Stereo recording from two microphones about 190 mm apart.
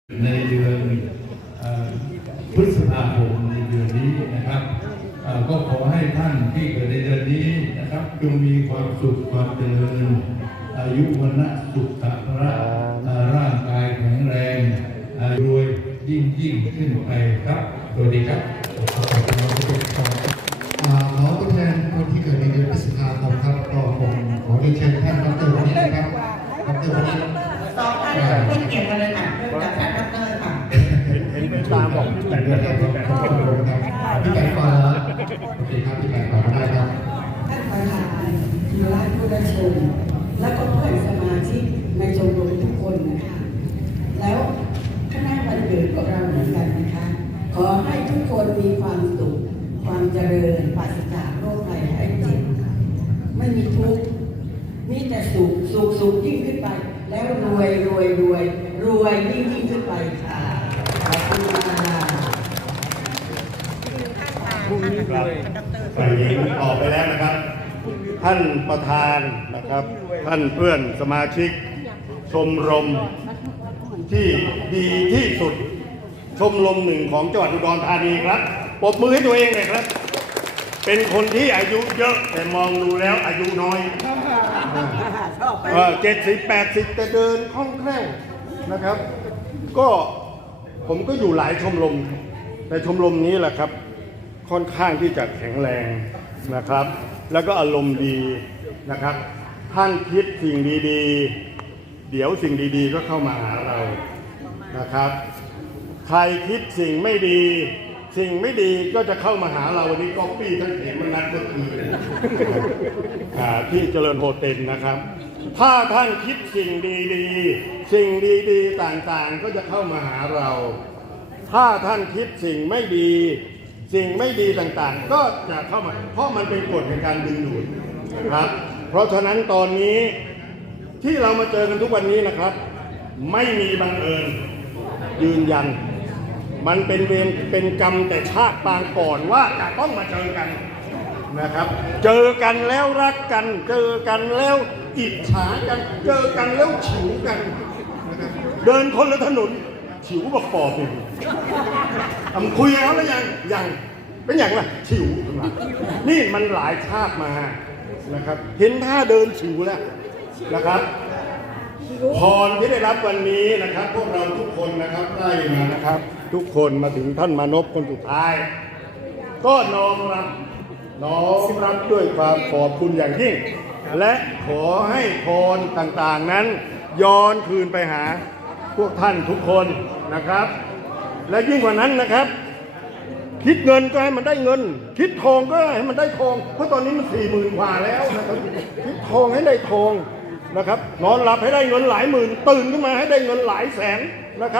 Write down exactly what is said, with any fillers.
ในเดือนพฤษภาคมในเดือนนี้นะครับก็ขอให้ท่านที่เกิดในเดือนนี้นะครับจงมีความสุขความเจริญอายุวันนะสุขภาพร่างกายแข็งแรงรวยยิ่งยิ่งขึ้นไปครับสวัสดีครับขอตัวแทนคนที่เกิดในเดือนพฤษภาคมครับก็ผมขอเรียนเชิญท่านดร.วันนี้นะครับดร.วันนี้สองท่านผู้เกียรติมาเลยค่ะเริ่มจากท่านดร.ค่ะเห็นเป็นตาบอกที่แต่เดือนที่แต่ครับที่แต่ก่อนแล้วโอเคครับที่แต่ก่อนได้ครับท่านประธานธีรราชผู้ได้ชมและก็เพื่อนสมาชิกในชมรมทุกคนนะคะแล้วคณะวันเกิดของเราเหมือนกันนะคะขอให้ทุกคนมีความสุขความเจริญปราศจากโรคภัยไข้เจ็บไม่มีทุกข์มีแต่สุขสุขสุขยิ่งขึ้นไปแล้วรวยรวยรวยรวยยิ่งยิ่งขึ้นไปค่ะขอบคุณค่ะฝ่ายหญิงออกไปแล้วนะครับท่านประธานนะครับท่านเพื่อนสมาชิกชมรมที่ดีที่สุดชมรมหนึ่งของจังหวัดอุดรธานีครับปรบมือให้ตัวเองเลยครับเป็นคนที่อายุเยอะแต่มองดูแล้วอายุน้อยเจ็ดสิบแปดสิบแต่เดินคล่องแคล่วนะครับก็ผมก็อยู่หลายชมรมแต่ชมรมนี้แหละครับค่อนข้างที่จะแข็งแรงนะครับแล้วก็อารมณ์ดีนะครับท่านคิดสิ่งดีๆเดี๋ยวสิ่งดีๆก็เข้ามาหาเรานะครับใครคิดสิ่งไม่ดีสิ่งไม่ดีก็จะเข้ามาหาเราวันนี้ก๊อปปี้ท่านเห็นมันนัดเมื่อคืนที่เจริญโฮเทลนะครับถ้าท่านคิดสิ่งดีๆสิ่งดีๆต่างๆก็จะเข้ามาหาเราถ้าท่านคิดสิ่งไม่ดีสิ่งไม่ดีต่างๆก็จะเข้ามาเพราะมันเป็นกฎในการดึงดูดนะครับเพราะฉะนั้นตอนนี้ที่เรามาเจอกันทุกวันนี้นะครับไม่มีบังเอิญยืนยันมันเป็นเวรเป็นกรรมแต่ชาติปางก่อนว่าจะต้องมาเจอกันนะครับเจอกันแล้วรักกันเจอกันแล้วอิจฉากันเจอกันแล้วฉิวกันนะครับเดินคนละถนนฉิวบอกปอบอีกทำคุยแล้วแล้วยังยังเป็นอย่างไรฉิวนี่มันหลายชาติมานะครับเห็นท่าเดินฉิวแล้วนะครับพรที่ได้รับวันนี้นะครับพวกเราทุกคนนะครับได้มานะครับทุกคนมาถึงท่านมานพคนสุดท้ายก็น้อมรับน้อมรับด้วยความขอบคุณอย่างยิ่งและขอให้พรต่างๆนั้นย้อนคืนไปหาพวกท่านทุกคนนะครับและยิ่งกว่านั้นนะครับคิดเงินก็ให้มันได้เงินคิดทองก็ให้มันได้ทองเพราะตอนนี้มันสี่หมื่นกว่าแล้วนะครับคิดทองให้ได้ทองนะครับนอนหลับให้ได้เงินหลายหมื่นตื่นขึ้นมาให้ได้เงินหลายแสนนะครับ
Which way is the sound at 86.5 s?
15° right (ahead or behind).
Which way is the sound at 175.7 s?
Centre (ahead or behind).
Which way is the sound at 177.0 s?
10° left (ahead or behind).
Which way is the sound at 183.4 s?
10° right (ahead or behind).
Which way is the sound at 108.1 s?
20° right (ahead or behind).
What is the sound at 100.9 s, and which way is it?
A man's voice, 15° right (ahead or behind).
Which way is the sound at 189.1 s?
15° right (ahead or behind).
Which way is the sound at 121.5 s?
15° right (ahead or behind).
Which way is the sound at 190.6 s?
10° right (ahead or behind).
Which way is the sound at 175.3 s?
10° right (ahead or behind).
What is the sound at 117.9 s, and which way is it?
A man's voice, 20° right (ahead or behind).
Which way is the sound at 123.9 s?
25° right (ahead or behind).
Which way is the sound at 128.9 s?
25° right (ahead or behind).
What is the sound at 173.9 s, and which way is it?
A man's voice, 15° right (ahead or behind).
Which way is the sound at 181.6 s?
10° right (ahead or behind).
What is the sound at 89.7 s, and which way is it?
A man's voice, centre (ahead or behind).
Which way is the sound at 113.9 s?
25° right (ahead or behind).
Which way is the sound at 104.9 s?
20° right (ahead or behind).